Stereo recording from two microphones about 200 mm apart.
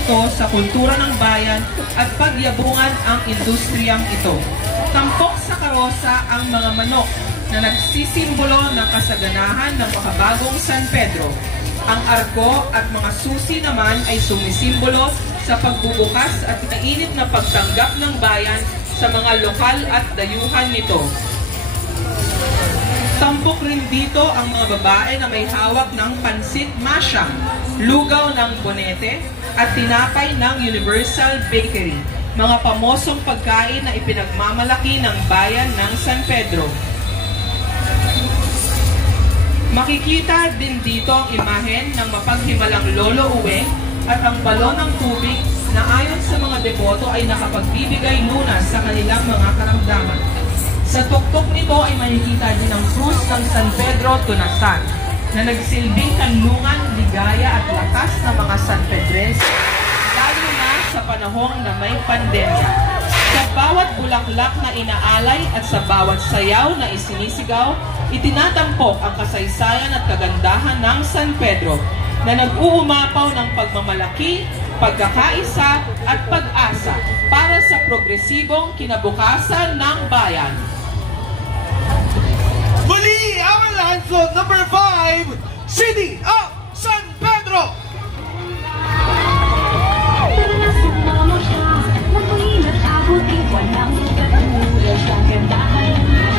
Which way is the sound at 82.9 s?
35° right (ahead or behind).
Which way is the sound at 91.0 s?
30° right (ahead or behind).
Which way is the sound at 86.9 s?
30° right (ahead or behind).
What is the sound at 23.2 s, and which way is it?
A woman's voice, 50° left (ahead or behind).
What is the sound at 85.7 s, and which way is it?
A man's voice, 30° right (ahead or behind).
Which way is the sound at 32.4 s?
45° left (ahead or behind).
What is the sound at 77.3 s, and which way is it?
A woman's voice, 25° right (ahead or behind).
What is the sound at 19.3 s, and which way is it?
A woman's voice, 50° left (ahead or behind).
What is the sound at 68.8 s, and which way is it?
A woman's voice, 30° right (ahead or behind).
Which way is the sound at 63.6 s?
35° right (ahead or behind).